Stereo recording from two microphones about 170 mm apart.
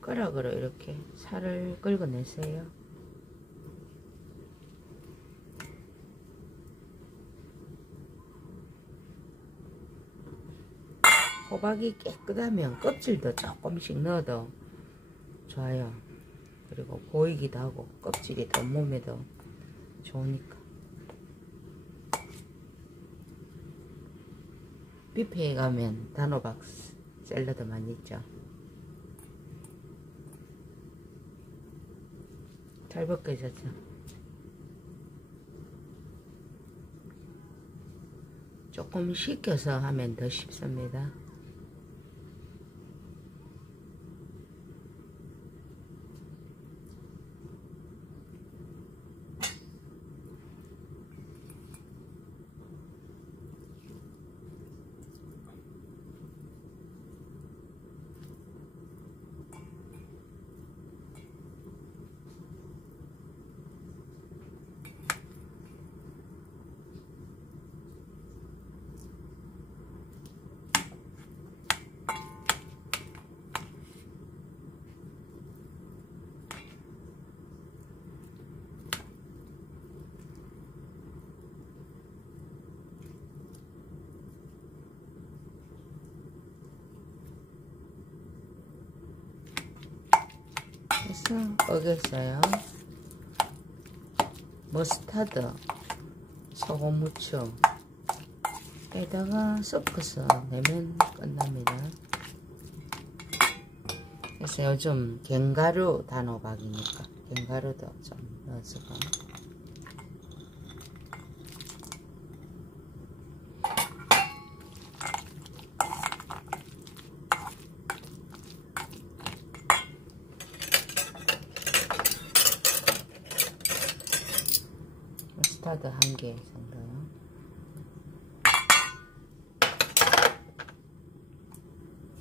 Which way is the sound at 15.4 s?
10° right (ahead or behind).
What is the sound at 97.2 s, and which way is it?
Speech, 20° right (ahead or behind).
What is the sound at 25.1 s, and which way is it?
Speech, 25° right (ahead or behind).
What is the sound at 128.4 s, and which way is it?
Clink, 5° left (ahead or behind).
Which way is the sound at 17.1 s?
15° right (ahead or behind).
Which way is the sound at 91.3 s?
20° right (ahead or behind).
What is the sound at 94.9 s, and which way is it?
Speech, 20° right (ahead or behind).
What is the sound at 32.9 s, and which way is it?
Speech, 10° right (ahead or behind).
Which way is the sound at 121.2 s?
35° left (ahead or behind).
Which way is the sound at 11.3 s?
5° right (ahead or behind).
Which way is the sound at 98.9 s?
20° right (ahead or behind).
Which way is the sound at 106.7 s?
5° right (ahead or behind).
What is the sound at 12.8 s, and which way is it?
Speech, 15° right (ahead or behind).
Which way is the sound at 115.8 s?
10° left (ahead or behind).